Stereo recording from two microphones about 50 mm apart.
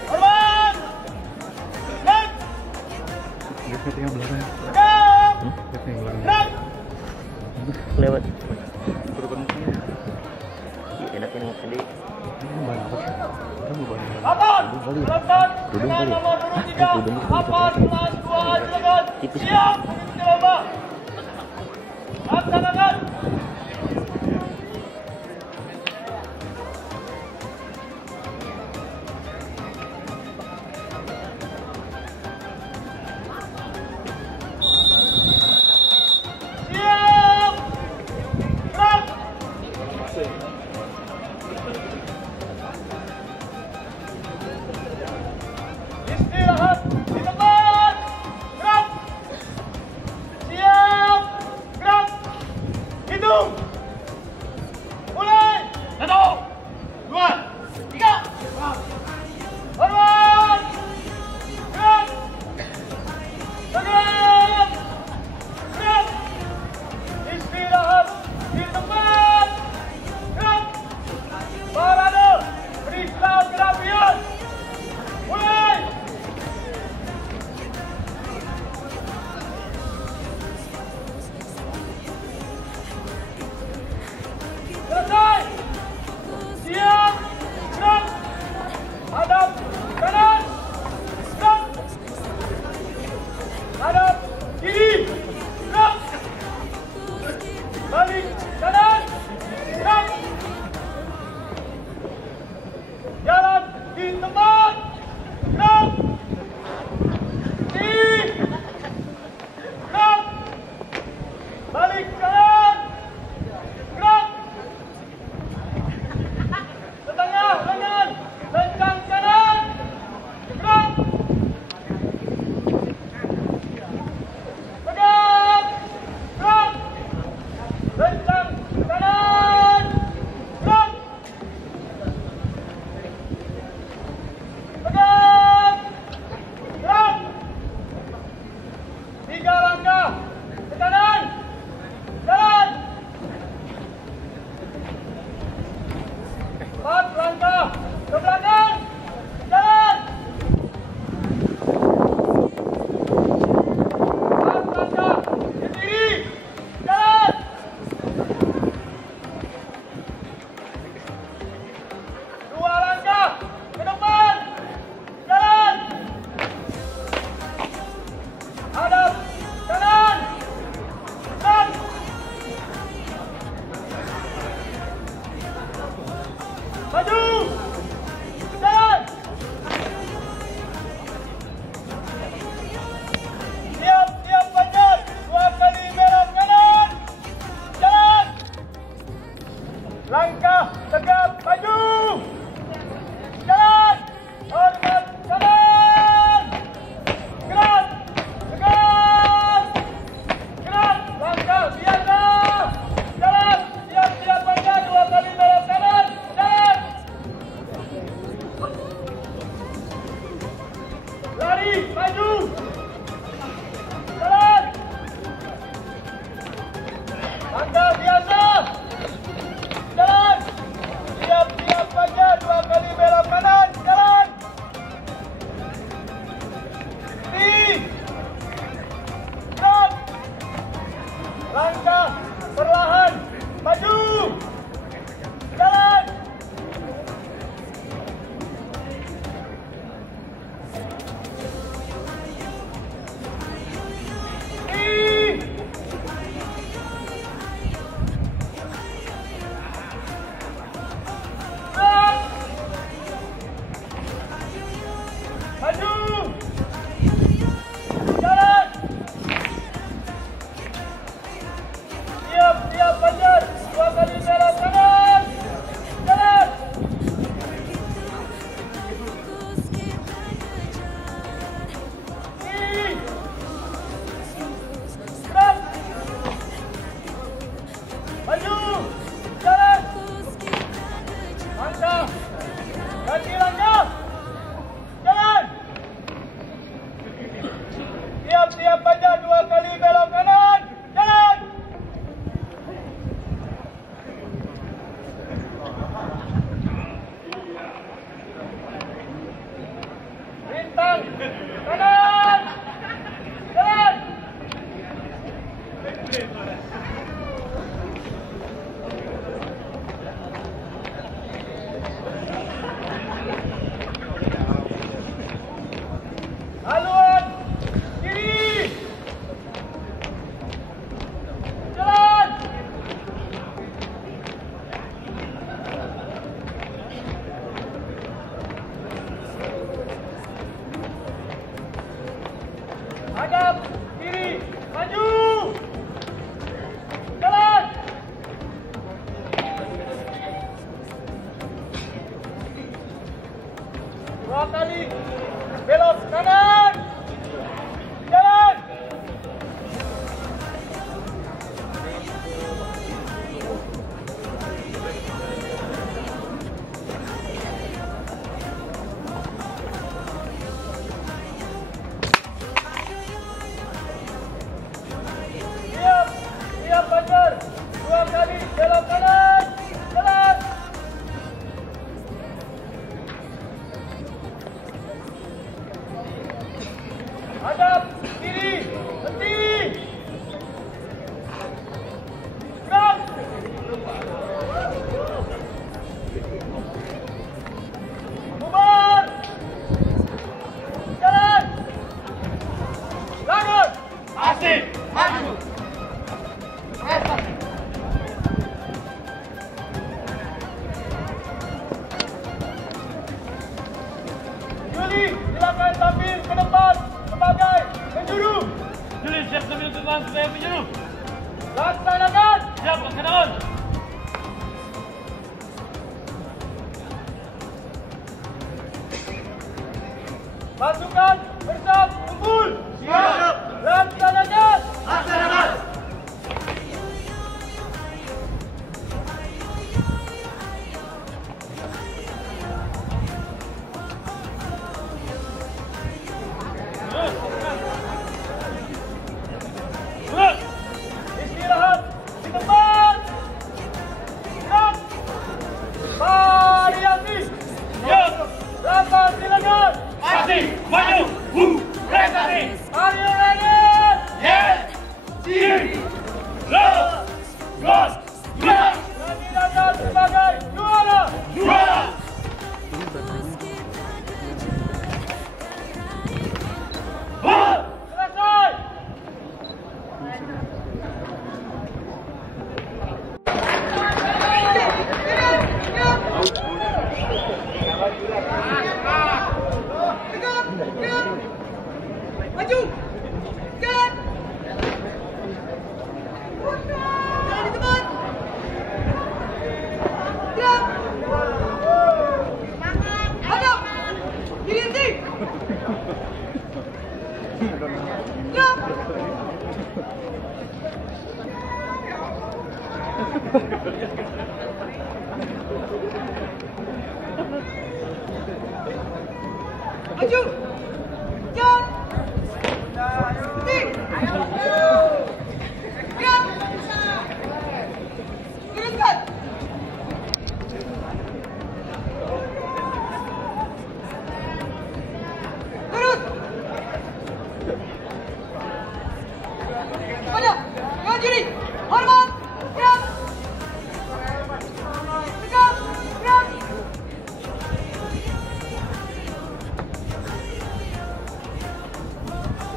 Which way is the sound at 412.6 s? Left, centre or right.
Right.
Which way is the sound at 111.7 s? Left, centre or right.
Left.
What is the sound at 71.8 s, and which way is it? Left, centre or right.
Run, left.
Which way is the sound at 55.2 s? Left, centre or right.
Left.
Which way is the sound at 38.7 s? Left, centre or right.
Left.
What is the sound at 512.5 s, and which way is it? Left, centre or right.
Basketball bounce, left.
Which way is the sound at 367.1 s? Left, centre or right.
Left.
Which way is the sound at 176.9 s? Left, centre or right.
Left.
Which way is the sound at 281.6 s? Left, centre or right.
Left.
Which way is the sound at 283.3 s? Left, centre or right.
Left.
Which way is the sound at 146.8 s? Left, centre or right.
Left.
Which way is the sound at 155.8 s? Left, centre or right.
Left.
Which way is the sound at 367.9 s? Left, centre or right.
Left.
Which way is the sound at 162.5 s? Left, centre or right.
Left.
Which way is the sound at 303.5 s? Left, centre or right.
Left.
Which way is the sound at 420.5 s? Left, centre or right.
Left.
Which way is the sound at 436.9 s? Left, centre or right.
Centre.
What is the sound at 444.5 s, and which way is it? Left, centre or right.
Music, left.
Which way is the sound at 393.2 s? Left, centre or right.
Left.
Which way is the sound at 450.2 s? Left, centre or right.
Centre.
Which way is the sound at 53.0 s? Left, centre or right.
Left.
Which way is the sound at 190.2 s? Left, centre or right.
Left.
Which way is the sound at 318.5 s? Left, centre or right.
Centre.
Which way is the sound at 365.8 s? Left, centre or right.
Left.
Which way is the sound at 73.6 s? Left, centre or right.
Left.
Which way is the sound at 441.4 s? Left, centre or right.
Left.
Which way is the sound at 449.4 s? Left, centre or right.
Left.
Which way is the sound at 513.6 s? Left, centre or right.
Left.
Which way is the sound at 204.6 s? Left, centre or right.
Left.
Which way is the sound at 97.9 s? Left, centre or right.
Left.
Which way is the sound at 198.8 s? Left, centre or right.
Left.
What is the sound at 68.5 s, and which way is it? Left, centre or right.
Run, left.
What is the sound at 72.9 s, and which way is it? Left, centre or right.
Music, left.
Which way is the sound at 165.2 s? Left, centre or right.
Left.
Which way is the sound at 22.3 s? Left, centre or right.
Left.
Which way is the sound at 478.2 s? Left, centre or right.
Left.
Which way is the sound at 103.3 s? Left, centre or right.
Left.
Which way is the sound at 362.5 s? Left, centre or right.
Left.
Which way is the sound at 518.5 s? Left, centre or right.
Left.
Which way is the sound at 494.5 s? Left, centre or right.
Right.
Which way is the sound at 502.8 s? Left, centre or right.
Left.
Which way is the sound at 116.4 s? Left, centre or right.
Left.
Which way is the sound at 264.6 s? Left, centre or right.
Left.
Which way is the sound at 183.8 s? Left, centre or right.
Left.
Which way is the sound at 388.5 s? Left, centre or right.
Left.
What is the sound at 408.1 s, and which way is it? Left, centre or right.
Run, left.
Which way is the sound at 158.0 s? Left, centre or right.
Centre.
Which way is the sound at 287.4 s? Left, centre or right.
Left.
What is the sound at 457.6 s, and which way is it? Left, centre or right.
Music, centre.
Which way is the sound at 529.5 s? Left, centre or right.
Left.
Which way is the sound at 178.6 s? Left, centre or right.
Left.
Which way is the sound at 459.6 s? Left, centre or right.
Left.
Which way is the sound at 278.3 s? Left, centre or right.
Left.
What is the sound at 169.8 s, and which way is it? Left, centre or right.
Music, left.